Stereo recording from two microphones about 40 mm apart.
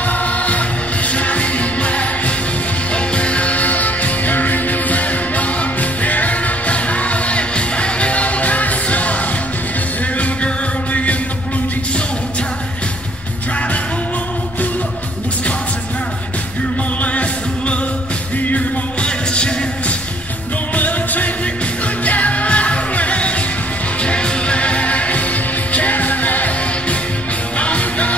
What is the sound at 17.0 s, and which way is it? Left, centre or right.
Music, left.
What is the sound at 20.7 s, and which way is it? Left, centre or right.
Music, left.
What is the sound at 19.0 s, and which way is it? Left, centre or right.
Music, left.